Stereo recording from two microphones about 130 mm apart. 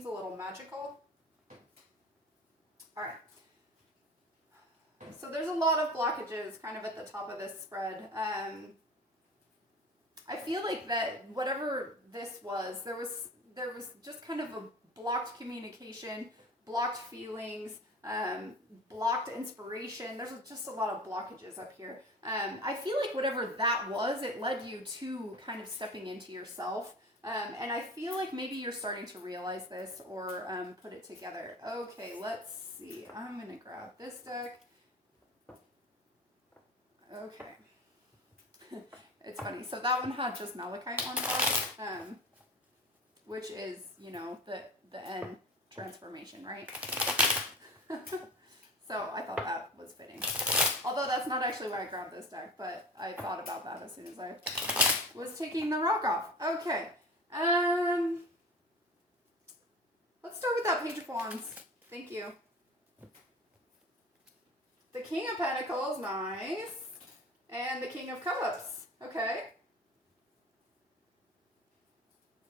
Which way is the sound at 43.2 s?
25° right (ahead or behind).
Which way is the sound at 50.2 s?
10° right (ahead or behind).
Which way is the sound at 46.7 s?
10° right (ahead or behind).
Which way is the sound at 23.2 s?
40° right (ahead or behind).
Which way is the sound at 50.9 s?
30° right (ahead or behind).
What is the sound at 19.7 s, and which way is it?
A woman's voice, 25° right (ahead or behind).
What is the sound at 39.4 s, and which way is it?
Speech, 40° right (ahead or behind).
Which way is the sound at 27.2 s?
25° right (ahead or behind).